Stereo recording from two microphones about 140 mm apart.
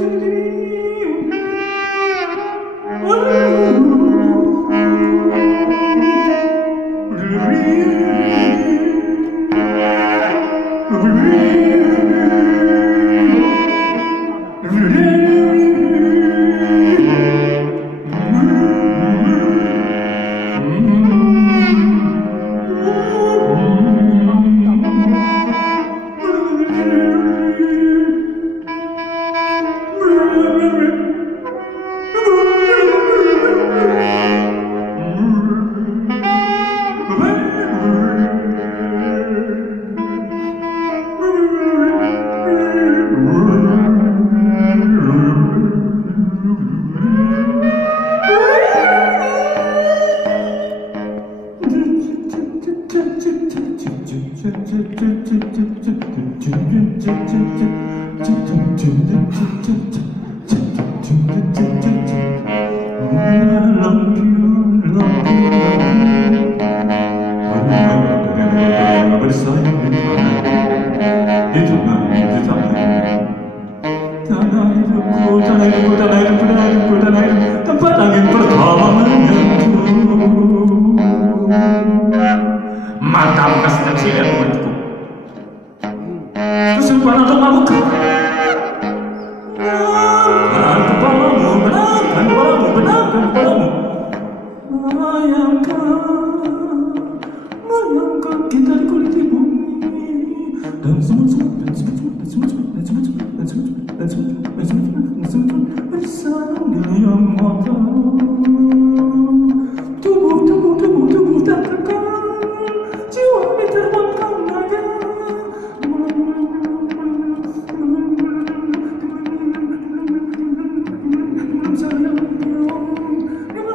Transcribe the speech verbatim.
Tempat angin pertama menyentuh matamu kasih kecil yang buatku kesimpulan untuk mamuka benarkan kepalamu, benarkan kepalamu, benarkan kepalamu bayangkan, bayangkan kita di kulit di bumi dan semut-semut, dan semut-semut, dan semut-semut, dan semut-semut, dan semut-semut, dan semut-semut, dan semut-semut, dan semut-semut bersandar yang mata tubuh, tubuh, tubuh, tubuh tak kekal jiwa ini terbangkan naga sayang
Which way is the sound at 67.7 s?
15° right (ahead or behind).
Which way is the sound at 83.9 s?
5° right (ahead or behind).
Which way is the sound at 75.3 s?
45° right (ahead or behind).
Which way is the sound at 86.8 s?
20° right (ahead or behind).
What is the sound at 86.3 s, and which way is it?
Cello, 5° right (ahead or behind).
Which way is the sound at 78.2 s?
15° right (ahead or behind).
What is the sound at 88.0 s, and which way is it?
Music, 5° right (ahead or behind).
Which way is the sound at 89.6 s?
20° right (ahead or behind).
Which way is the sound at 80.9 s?
5° right (ahead or behind).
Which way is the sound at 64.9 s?
15° right (ahead or behind).